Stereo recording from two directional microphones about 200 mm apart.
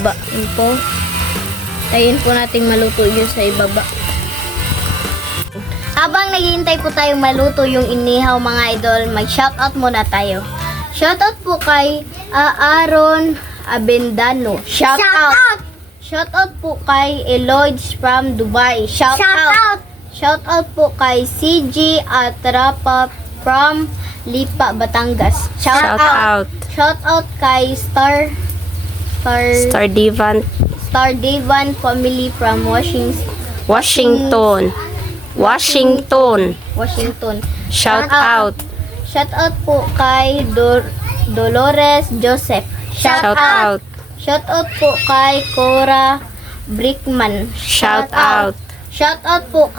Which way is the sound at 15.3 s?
10° left (ahead or behind).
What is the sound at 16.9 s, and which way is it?
A woman's voice, 5° right (ahead or behind).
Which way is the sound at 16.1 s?
5° right (ahead or behind).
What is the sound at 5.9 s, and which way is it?
A woman's voice, 5° right (ahead or behind).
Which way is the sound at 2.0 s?
45° left (ahead or behind).